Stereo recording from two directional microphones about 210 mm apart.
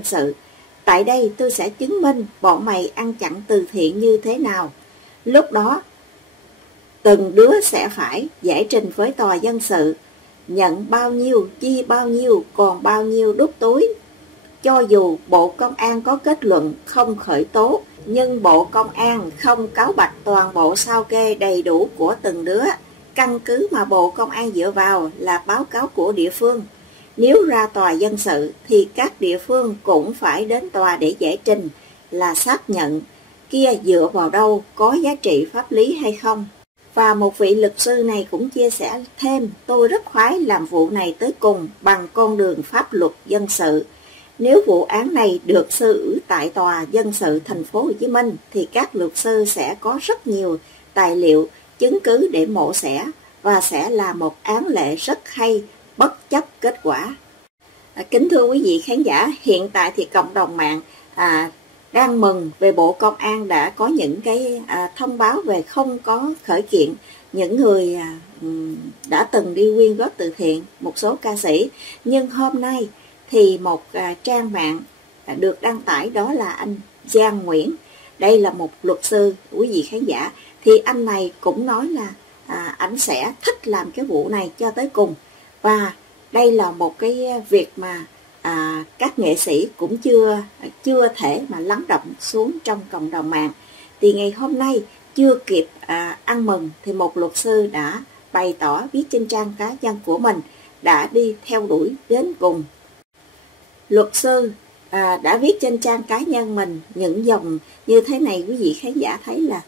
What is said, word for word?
sự. Tại đây tôi sẽ chứng minh bọn mày ăn chặn từ thiện như thế nào. Lúc đó, từng đứa sẽ phải giải trình với tòa dân sự, nhận bao nhiêu, chi bao nhiêu, còn bao nhiêu đút túi. Cho dù Bộ Công an có kết luận không khởi tố, nhưng Bộ Công an không cáo bạch toàn bộ sao kê đầy đủ của từng đứa. Căn cứ mà Bộ Công an dựa vào là báo cáo của địa phương. Nếu ra tòa dân sự thì các địa phương cũng phải đến tòa để giải trình là xác nhận kia dựa vào đâu, có giá trị pháp lý hay không. Và một vị luật sư này cũng chia sẻ thêm, tôi rất khoái làm vụ này tới cùng bằng con đường pháp luật dân sự. Nếu vụ án này được xử tại tòa dân sự thành phố Hồ Chí Minh thì các luật sư sẽ có rất nhiều tài liệu, chứng cứ để mổ xẻ và sẽ là một án lệ rất hay bất chấp kết quả. À, kính thưa quý vị khán giả, hiện tại thì cộng đồng mạng à, đang mừng về Bộ Công an đã có những cái à, thông báo về không có khởi kiện những người à, đã từng đi quyên góp từ thiện, một số ca sĩ. Nhưng hôm nay thì một à, trang mạng à, được đăng tải, đó là anh Giang Nguyễn. Đây là một luật sư, quý vị khán giả. Thì anh này cũng nói là à, anh sẽ thích làm cái vụ này cho tới cùng. Và đây là một cái việc mà à, các nghệ sĩ cũng chưa chưa thể mà lắng động xuống trong cộng đồng mạng. Thì ngày hôm nay chưa kịp à, ăn mừng thì một luật sư đã bày tỏ viết trên trang cá nhân của mình đã đi theo đuổi đến cùng. Luật sư à, đã viết trên trang cá nhân mình những dòng như thế này, quý vị khán giả thấy là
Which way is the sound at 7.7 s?
40° right (ahead or behind).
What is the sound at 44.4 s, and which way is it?
Speech, 35° right (ahead or behind).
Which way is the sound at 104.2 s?
40° right (ahead or behind).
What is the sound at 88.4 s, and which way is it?
Speech, 35° right (ahead or behind).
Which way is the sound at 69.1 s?
40° right (ahead or behind).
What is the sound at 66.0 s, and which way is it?
Speech, 35° right (ahead or behind).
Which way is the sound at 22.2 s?
40° right (ahead or behind).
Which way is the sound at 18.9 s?
40° right (ahead or behind).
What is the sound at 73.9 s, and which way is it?
Speech, 35° right (ahead or behind).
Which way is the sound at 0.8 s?
35° right (ahead or behind).